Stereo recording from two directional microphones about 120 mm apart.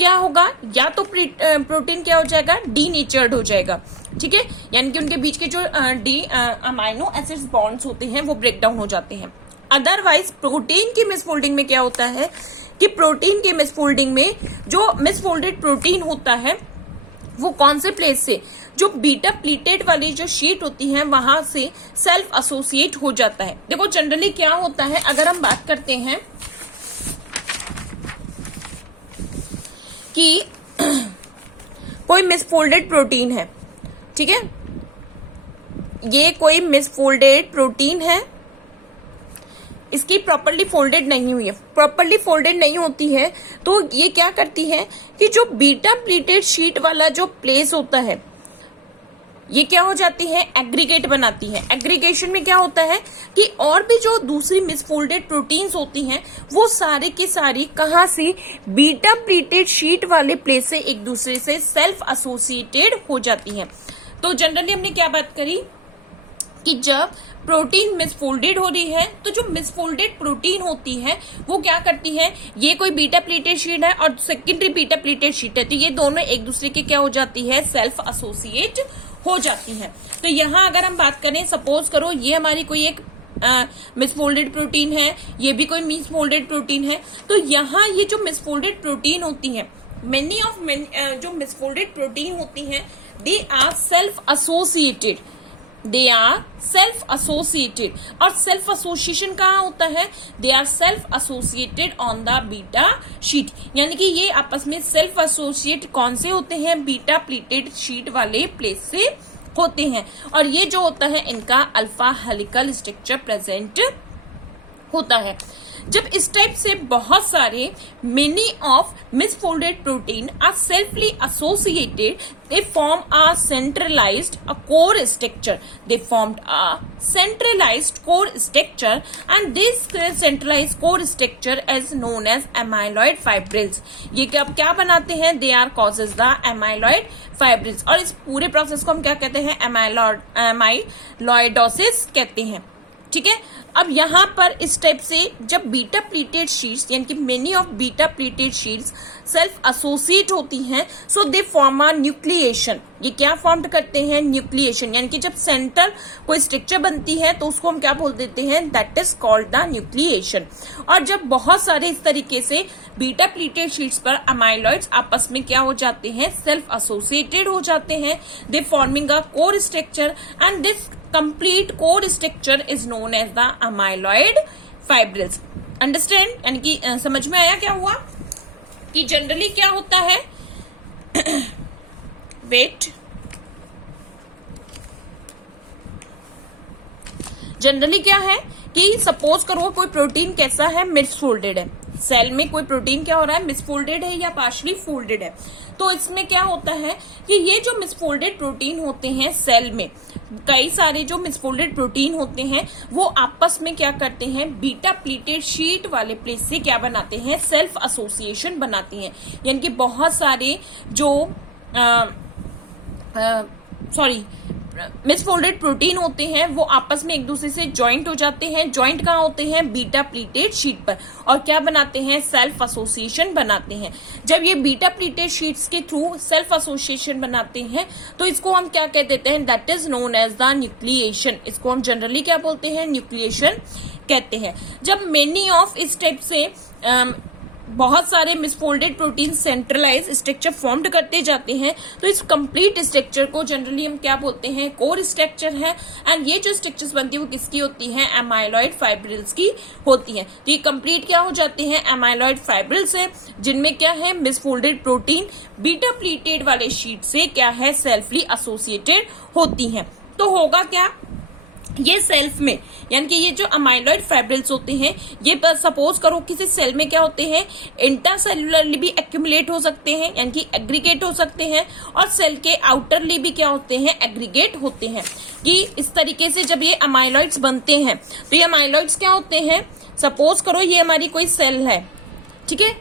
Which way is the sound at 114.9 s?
45° right (ahead or behind).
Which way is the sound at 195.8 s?
35° right (ahead or behind).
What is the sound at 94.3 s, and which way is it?
A woman's voice, 35° right (ahead or behind).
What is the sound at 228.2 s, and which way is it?
A woman's voice, 30° right (ahead or behind).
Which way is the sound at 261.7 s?
65° right (ahead or behind).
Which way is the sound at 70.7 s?
50° right (ahead or behind).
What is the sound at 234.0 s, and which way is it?
A woman's voice, 50° right (ahead or behind).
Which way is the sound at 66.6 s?
35° right (ahead or behind).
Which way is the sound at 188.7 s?
35° right (ahead or behind).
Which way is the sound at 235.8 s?
45° right (ahead or behind).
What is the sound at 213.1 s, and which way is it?
A woman's voice, 40° right (ahead or behind).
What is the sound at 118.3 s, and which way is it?
A woman's voice, 35° right (ahead or behind).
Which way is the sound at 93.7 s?
45° right (ahead or behind).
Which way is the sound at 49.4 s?
30° right (ahead or behind).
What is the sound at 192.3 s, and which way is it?
A woman's voice, 35° right (ahead or behind).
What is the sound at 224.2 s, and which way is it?
A woman's voice, 30° right (ahead or behind).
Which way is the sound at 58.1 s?
15° right (ahead or behind).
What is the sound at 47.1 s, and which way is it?
A woman's voice, 30° right (ahead or behind).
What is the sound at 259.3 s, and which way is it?
A woman's voice, 50° right (ahead or behind).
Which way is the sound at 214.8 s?
40° right (ahead or behind).